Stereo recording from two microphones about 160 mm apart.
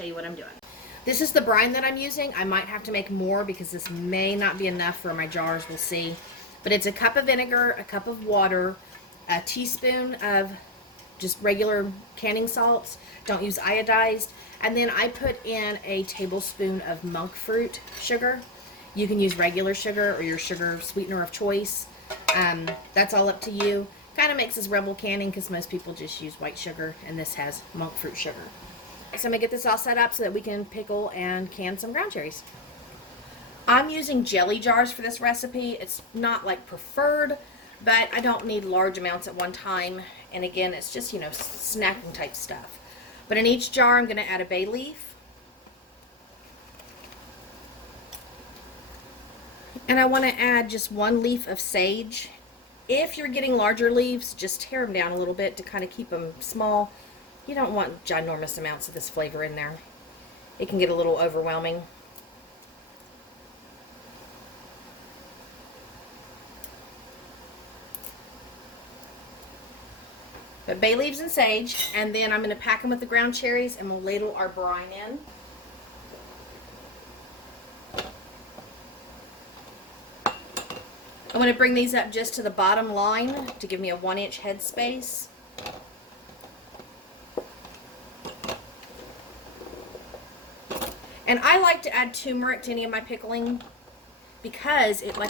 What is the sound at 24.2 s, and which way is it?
A woman's voice, 75° left (ahead or behind).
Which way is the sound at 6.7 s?
80° left.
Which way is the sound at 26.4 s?
90° left.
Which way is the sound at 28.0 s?
60° left (ahead or behind).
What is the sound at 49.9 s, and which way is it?
Speech, 75° left (ahead or behind).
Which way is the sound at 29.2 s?
60° left (ahead or behind).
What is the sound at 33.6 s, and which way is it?
Speech, 90° left.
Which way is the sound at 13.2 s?
90° left.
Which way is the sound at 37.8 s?
90° left.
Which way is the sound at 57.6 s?
90° left.